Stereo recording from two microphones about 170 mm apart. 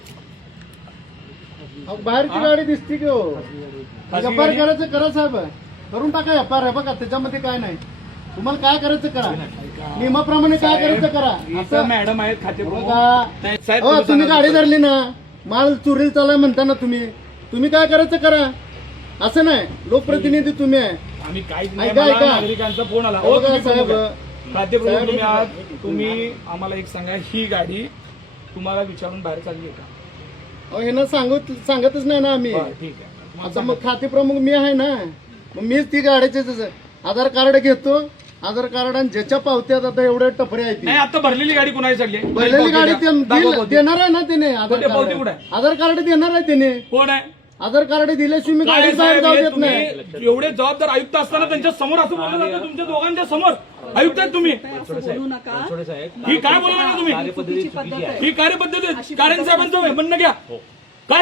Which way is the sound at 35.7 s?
Centre (ahead or behind).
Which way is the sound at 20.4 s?
30° right (ahead or behind).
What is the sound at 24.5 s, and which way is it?
Speech, 30° right (ahead or behind).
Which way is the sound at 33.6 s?
35° right (ahead or behind).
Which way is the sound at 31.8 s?
35° right (ahead or behind).